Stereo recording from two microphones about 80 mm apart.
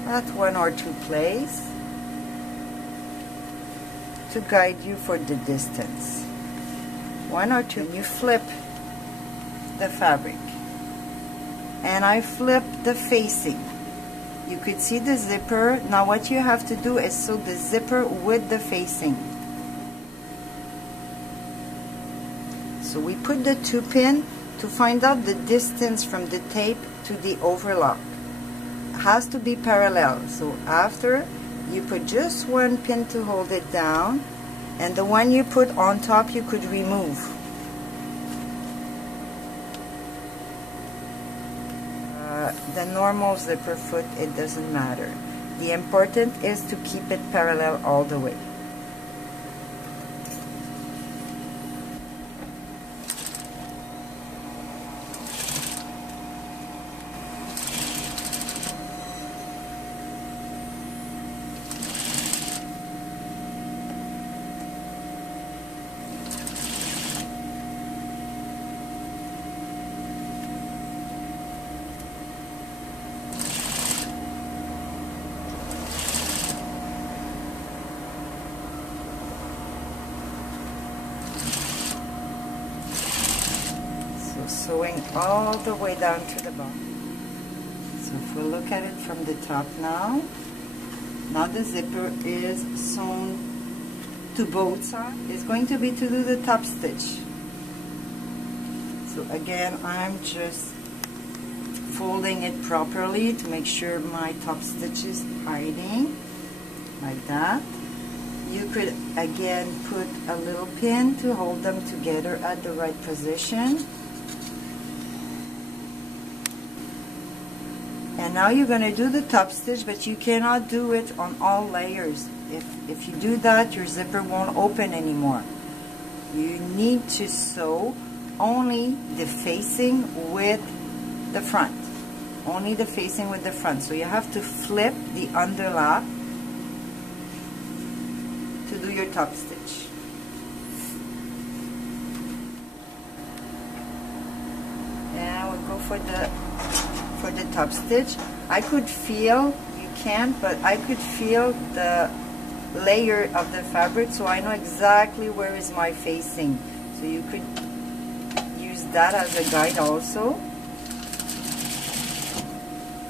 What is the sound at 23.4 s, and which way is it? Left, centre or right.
Speech, left.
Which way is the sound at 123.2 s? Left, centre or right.
Left.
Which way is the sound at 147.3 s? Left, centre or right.
Left.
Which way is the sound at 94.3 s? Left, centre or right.
Left.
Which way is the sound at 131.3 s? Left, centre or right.
Left.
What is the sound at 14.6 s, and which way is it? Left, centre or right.
A woman's voice, left.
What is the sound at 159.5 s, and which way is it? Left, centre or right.
Speech, centre.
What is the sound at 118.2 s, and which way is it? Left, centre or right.
A woman's voice, left.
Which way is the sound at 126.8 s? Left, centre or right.
Left.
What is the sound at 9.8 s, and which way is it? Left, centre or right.
A woman's voice, left.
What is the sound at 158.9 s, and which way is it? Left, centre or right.
Speech, left.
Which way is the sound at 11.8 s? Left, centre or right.
Left.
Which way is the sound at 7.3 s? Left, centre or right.
Left.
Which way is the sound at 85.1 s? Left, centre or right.
Left.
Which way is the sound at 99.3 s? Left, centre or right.
Left.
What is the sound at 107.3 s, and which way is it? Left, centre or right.
Speech, left.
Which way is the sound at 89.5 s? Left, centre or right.
Left.